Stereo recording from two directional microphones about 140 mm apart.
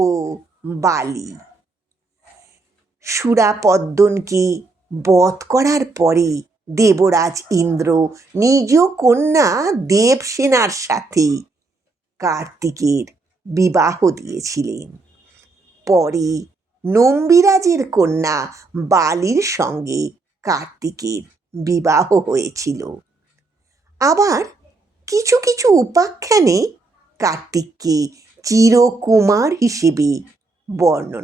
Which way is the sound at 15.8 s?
25° right (ahead or behind).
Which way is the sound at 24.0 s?
25° right (ahead or behind).